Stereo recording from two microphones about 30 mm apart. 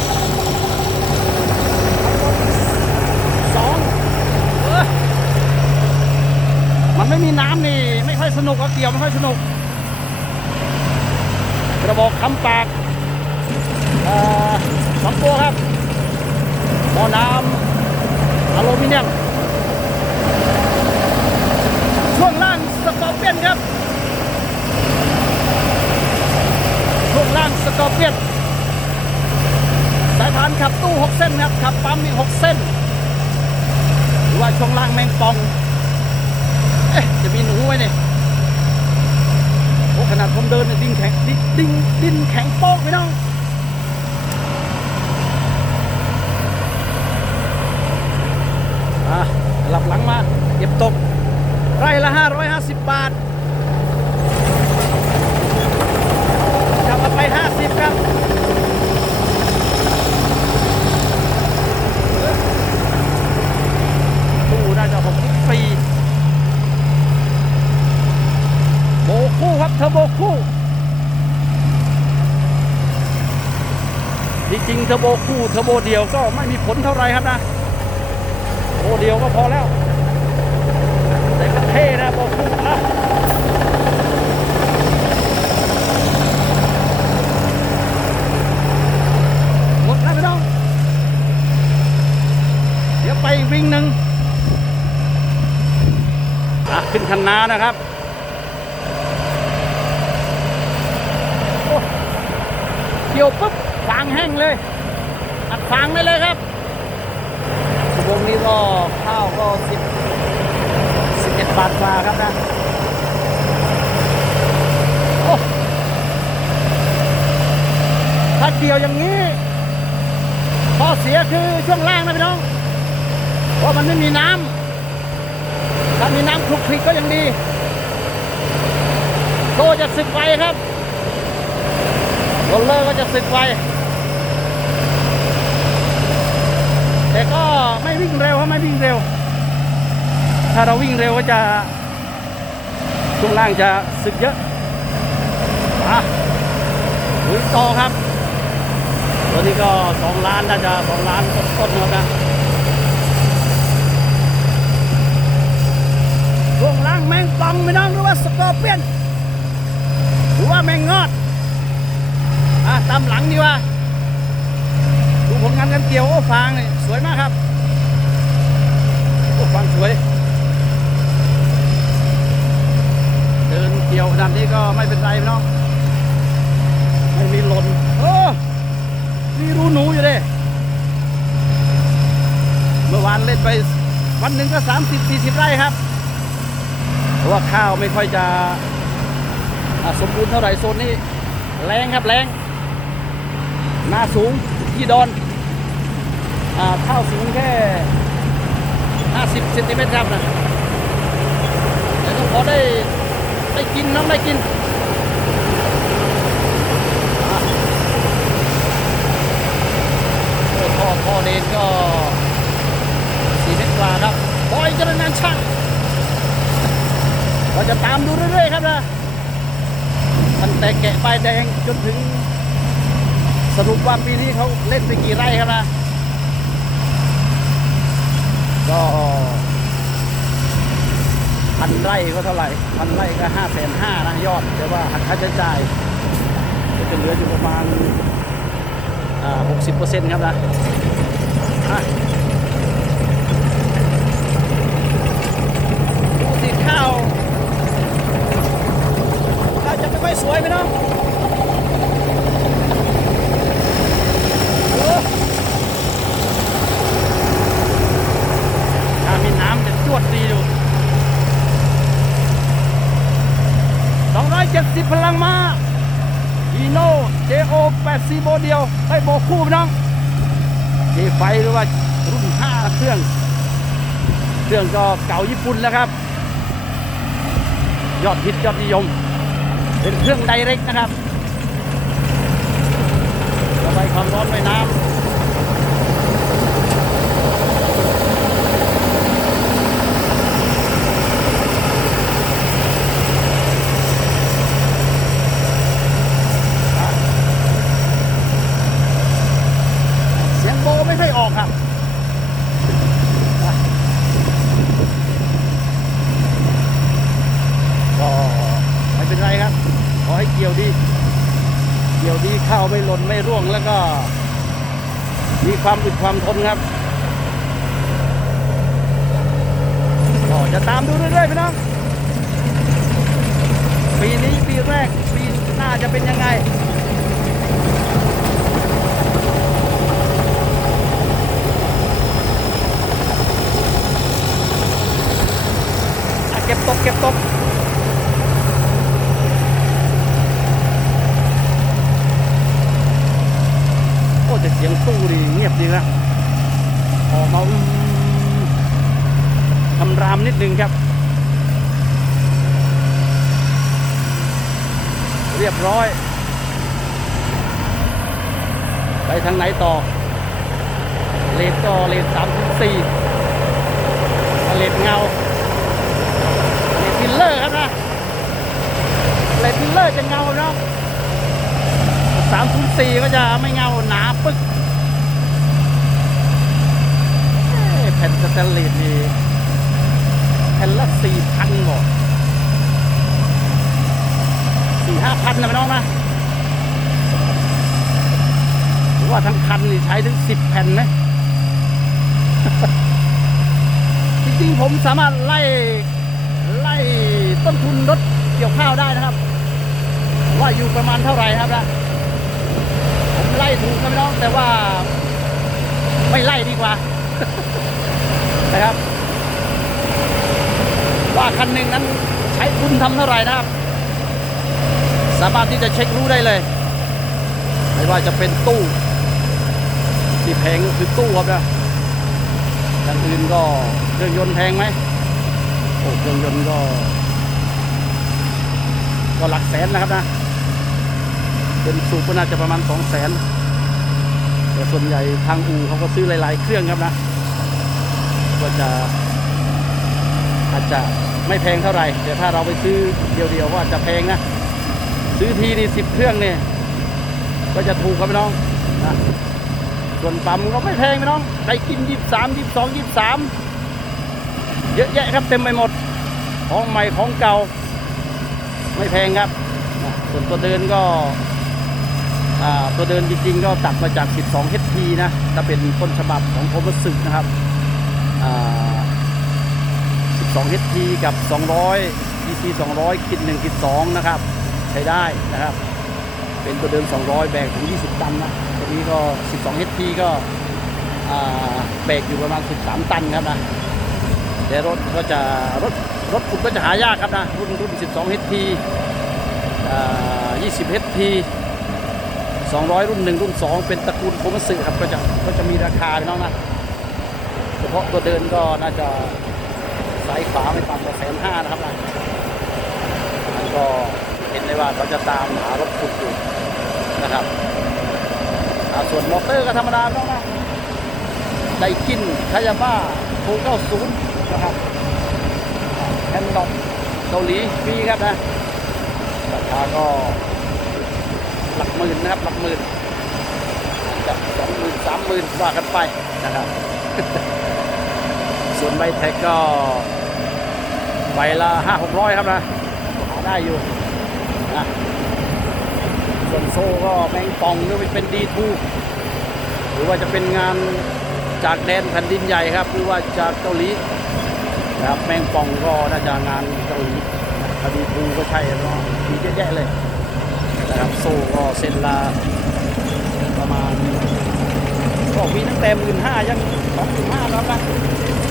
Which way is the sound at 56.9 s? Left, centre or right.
Centre.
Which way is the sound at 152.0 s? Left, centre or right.
Centre.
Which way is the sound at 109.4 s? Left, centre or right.
Left.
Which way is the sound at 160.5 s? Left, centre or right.
Right.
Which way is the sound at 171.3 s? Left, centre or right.
Centre.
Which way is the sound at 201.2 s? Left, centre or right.
Right.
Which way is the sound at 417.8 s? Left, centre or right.
Centre.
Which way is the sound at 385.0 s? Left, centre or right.
Left.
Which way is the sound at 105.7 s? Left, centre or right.
Left.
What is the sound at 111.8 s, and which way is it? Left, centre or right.
Speech, left.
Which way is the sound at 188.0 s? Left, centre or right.
Left.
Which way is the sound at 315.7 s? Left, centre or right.
Left.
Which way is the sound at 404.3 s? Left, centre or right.
Left.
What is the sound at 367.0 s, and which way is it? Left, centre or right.
Speech, centre.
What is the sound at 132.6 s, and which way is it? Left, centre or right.
Speech, left.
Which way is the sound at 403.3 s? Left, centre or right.
Left.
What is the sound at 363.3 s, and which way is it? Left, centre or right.
Vehicle, right.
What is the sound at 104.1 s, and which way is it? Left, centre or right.
Speech, left.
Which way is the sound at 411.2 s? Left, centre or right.
Left.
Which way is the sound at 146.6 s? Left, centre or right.
Right.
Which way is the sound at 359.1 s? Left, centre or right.
Centre.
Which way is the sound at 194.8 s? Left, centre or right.
Left.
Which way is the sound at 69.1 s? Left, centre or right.
Centre.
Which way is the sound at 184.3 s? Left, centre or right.
Centre.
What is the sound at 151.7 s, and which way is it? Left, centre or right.
Speech, centre.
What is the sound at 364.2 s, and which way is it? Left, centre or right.
Vehicle, right.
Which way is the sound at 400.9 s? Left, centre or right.
Left.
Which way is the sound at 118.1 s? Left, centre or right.
Centre.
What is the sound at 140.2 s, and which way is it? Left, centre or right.
Vehicle, centre.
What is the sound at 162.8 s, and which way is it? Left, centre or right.
Speech, centre.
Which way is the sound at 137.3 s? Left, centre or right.
Left.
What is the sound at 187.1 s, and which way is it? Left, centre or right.
Speech, centre.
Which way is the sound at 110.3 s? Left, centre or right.
Right.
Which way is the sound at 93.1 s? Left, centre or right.
Left.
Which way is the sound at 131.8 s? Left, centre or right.
Right.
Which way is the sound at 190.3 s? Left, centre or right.
Left.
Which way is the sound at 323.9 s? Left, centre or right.
Centre.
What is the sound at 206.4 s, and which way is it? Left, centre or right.
Vehicle, right.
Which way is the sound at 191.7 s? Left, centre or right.
Left.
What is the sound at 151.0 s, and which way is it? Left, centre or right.
Speech, right.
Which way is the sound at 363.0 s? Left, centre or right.
Right.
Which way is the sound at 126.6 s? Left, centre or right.
Left.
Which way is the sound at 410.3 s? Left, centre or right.
Centre.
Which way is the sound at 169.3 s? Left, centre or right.
Centre.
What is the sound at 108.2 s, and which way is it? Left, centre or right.
Speech, left.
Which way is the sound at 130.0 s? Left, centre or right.
Centre.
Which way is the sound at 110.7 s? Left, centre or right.
Right.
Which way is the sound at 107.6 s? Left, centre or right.
Right.